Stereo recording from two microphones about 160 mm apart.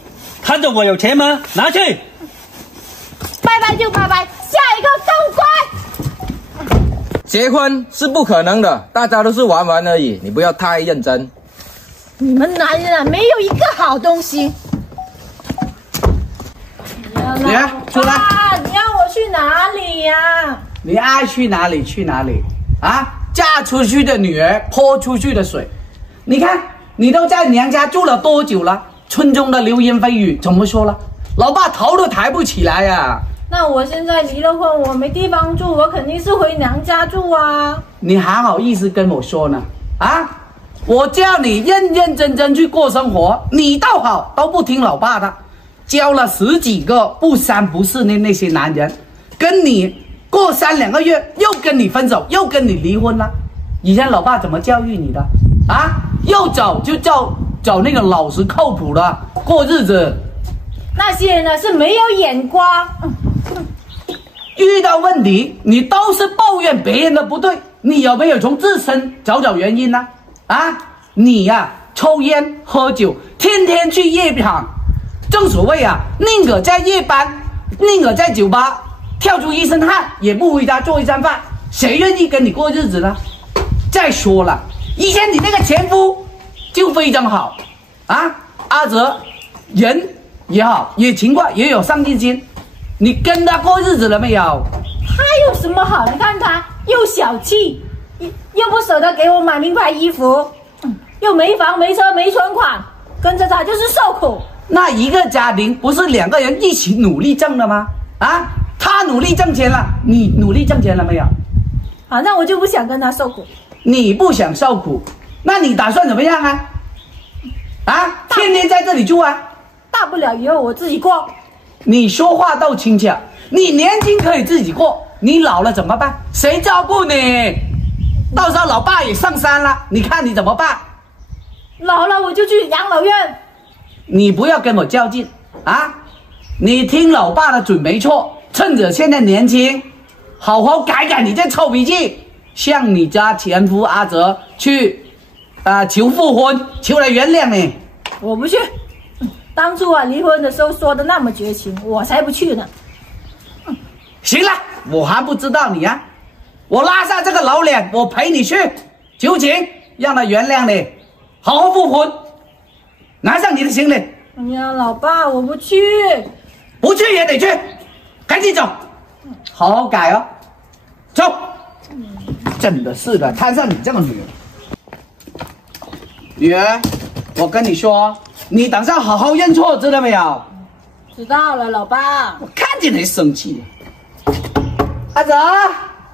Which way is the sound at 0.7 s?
15° left (ahead or behind).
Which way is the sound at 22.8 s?
Centre (ahead or behind).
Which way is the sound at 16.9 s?
10° left (ahead or behind).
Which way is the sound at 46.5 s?
Centre (ahead or behind).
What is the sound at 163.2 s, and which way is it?
A woman's voice, centre (ahead or behind).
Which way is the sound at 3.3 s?
Centre (ahead or behind).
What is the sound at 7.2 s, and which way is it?
Speech, 15° left (ahead or behind).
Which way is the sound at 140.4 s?
Centre (ahead or behind).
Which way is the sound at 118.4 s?
Centre (ahead or behind).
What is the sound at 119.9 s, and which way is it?
A woman's voice, 15° left (ahead or behind).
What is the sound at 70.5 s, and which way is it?
A woman's voice, centre (ahead or behind).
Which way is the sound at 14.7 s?
25° left (ahead or behind).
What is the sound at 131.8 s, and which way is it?
A woman's voice, 15° left (ahead or behind).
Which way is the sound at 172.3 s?
10° left (ahead or behind).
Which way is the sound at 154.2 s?
Centre (ahead or behind).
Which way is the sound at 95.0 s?
15° left (ahead or behind).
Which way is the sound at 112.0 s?
15° left (ahead or behind).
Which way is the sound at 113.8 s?
Centre (ahead or behind).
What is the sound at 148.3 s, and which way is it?
A woman's voice, 15° left (ahead or behind).